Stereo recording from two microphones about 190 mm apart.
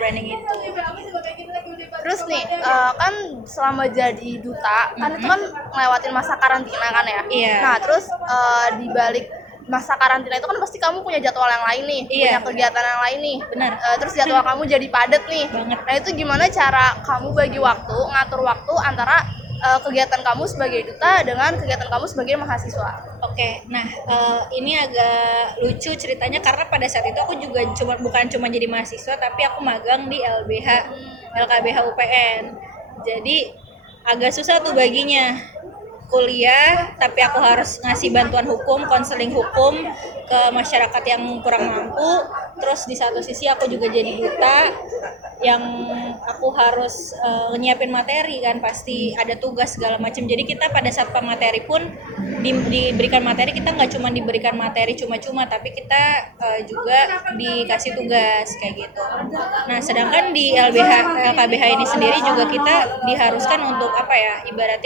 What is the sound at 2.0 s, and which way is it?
A woman's voice, centre (ahead or behind).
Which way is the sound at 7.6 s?
Centre (ahead or behind).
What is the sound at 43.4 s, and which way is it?
A woman's voice, 30° right (ahead or behind).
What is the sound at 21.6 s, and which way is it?
A woman's voice, centre (ahead or behind).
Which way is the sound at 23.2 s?
40° right (ahead or behind).